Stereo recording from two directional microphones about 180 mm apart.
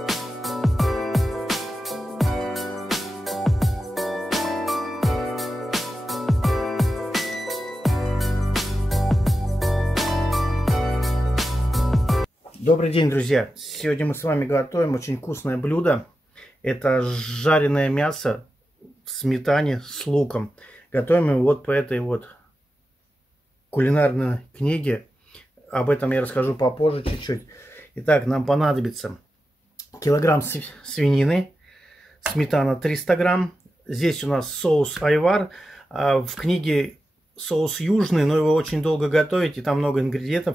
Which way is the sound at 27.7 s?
10° left (ahead or behind).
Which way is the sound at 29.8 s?
20° left (ahead or behind).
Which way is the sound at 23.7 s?
10° left (ahead or behind).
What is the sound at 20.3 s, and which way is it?
Speech, 5° left (ahead or behind).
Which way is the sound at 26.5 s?
25° left (ahead or behind).